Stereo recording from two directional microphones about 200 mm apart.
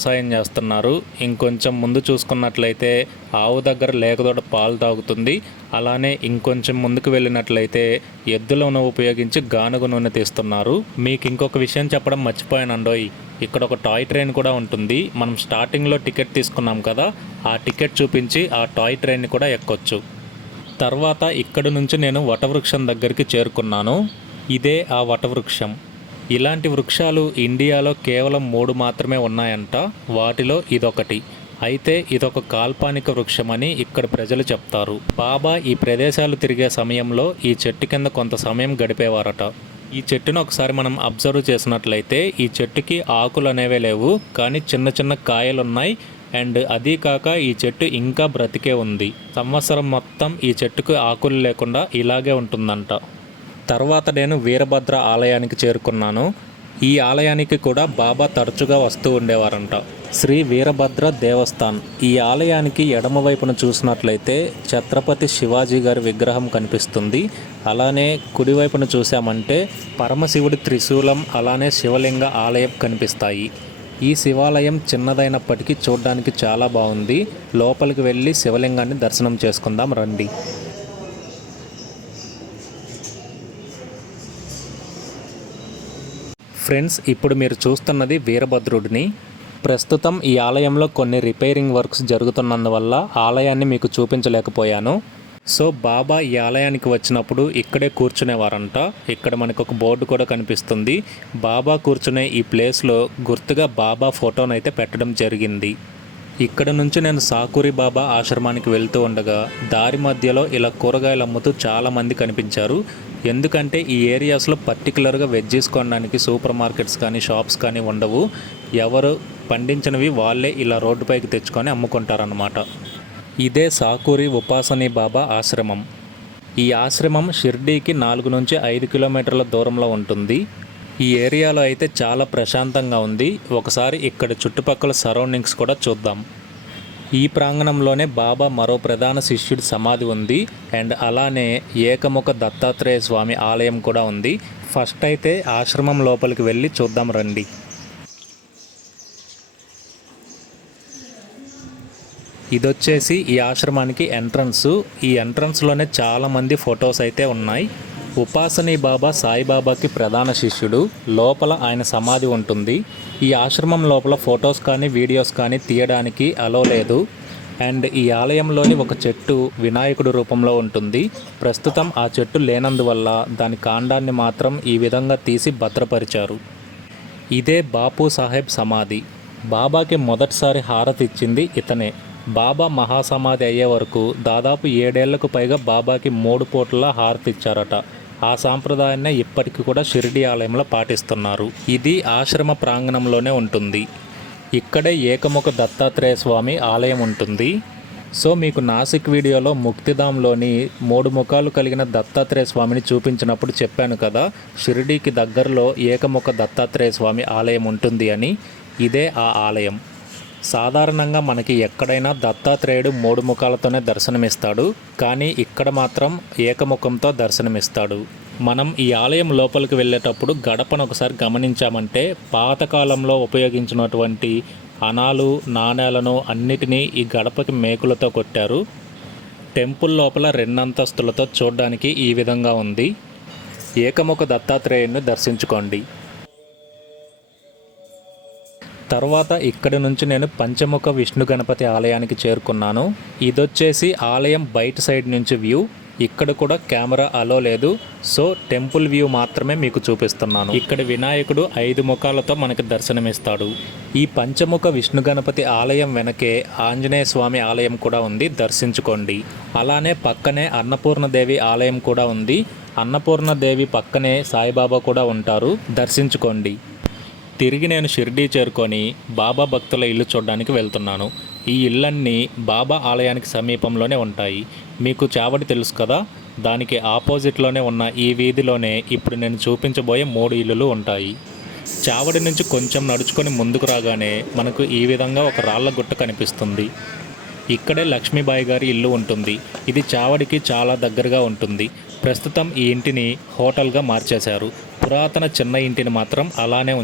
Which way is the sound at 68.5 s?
25° left (ahead or behind).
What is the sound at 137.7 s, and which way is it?
Speech, 30° left (ahead or behind).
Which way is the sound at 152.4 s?
45° left (ahead or behind).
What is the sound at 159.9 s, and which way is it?
Speech, 30° left (ahead or behind).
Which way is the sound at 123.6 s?
55° left (ahead or behind).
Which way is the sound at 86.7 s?
40° left (ahead or behind).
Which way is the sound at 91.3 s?
30° left (ahead or behind).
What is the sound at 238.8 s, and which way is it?
Speech, 40° left (ahead or behind).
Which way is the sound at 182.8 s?
45° left (ahead or behind).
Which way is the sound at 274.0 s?
35° left (ahead or behind).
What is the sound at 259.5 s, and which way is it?
Speech, 45° left (ahead or behind).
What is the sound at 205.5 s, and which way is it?
Speech, 45° left (ahead or behind).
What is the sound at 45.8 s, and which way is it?
Speech, 35° left (ahead or behind).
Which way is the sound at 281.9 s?
40° left (ahead or behind).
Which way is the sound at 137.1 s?
45° left (ahead or behind).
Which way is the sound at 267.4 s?
35° left (ahead or behind).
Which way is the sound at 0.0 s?
45° left (ahead or behind).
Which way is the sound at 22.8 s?
40° left (ahead or behind).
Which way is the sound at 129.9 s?
35° left (ahead or behind).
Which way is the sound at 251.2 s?
40° left (ahead or behind).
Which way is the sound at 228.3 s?
35° left (ahead or behind).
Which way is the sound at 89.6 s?
25° left (ahead or behind).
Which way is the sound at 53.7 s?
40° left (ahead or behind).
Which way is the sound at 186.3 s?
35° left (ahead or behind).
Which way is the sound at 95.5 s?
40° left (ahead or behind).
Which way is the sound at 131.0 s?
50° left (ahead or behind).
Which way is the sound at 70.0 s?
40° left (ahead or behind).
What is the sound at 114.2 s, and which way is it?
Speech, 40° left (ahead or behind).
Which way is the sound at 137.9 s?
45° left (ahead or behind).